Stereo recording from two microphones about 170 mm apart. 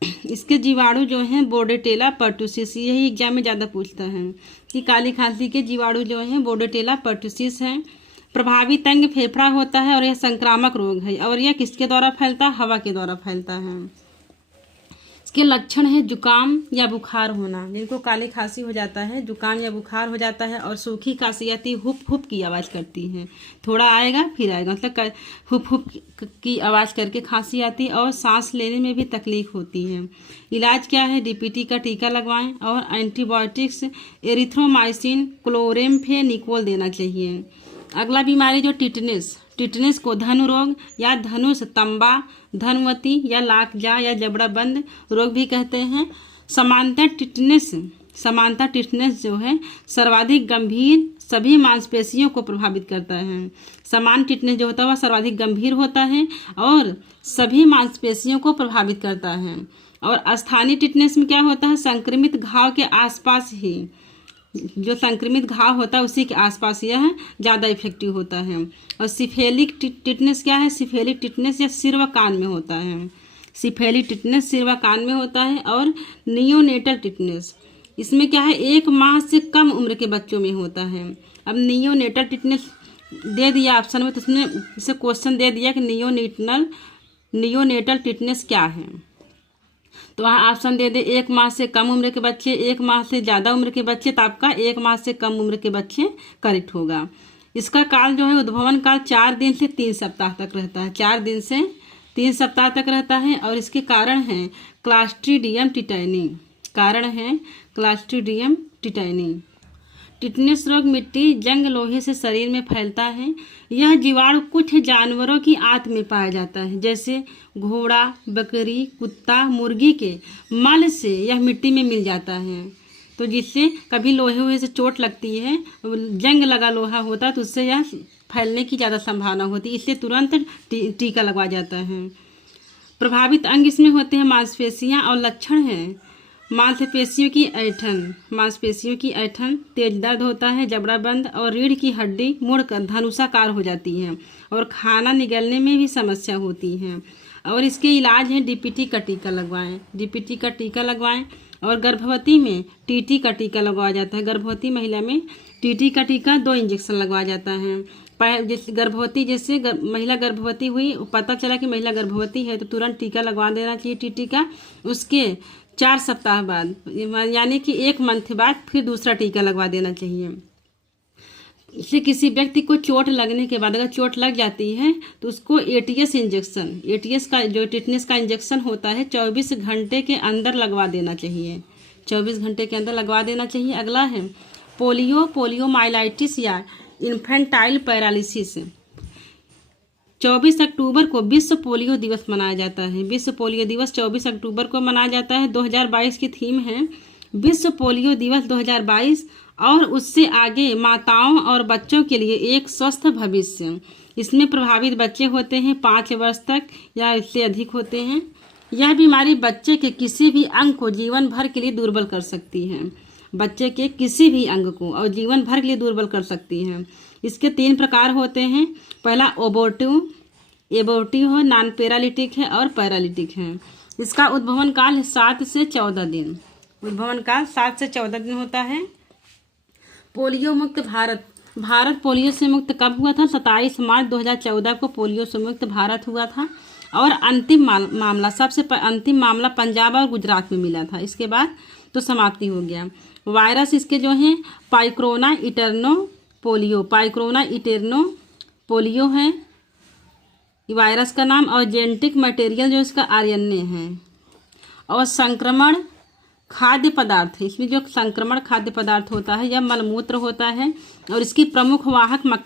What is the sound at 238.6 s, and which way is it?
Speech, 30° left (ahead or behind).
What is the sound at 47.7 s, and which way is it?
A woman's voice, 40° left (ahead or behind).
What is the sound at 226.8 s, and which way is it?
Speech, 15° left (ahead or behind).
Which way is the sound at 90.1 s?
35° left (ahead or behind).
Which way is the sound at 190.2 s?
40° left (ahead or behind).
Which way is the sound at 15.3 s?
25° left (ahead or behind).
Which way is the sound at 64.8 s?
40° left (ahead or behind).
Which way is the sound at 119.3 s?
45° left (ahead or behind).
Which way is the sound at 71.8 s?
40° left (ahead or behind).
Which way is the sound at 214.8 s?
40° left (ahead or behind).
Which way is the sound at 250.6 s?
30° left (ahead or behind).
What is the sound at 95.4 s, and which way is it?
Speech, 35° left (ahead or behind).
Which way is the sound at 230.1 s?
15° left (ahead or behind).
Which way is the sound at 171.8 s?
40° left (ahead or behind).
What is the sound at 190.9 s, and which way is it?
Speech, 40° left (ahead or behind).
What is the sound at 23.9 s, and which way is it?
A woman's voice, 40° left (ahead or behind).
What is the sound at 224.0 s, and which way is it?
Speech, 15° left (ahead or behind).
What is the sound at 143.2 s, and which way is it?
A woman's voice, 40° left (ahead or behind).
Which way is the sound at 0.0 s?
35° left (ahead or behind).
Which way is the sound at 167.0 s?
35° left (ahead or behind).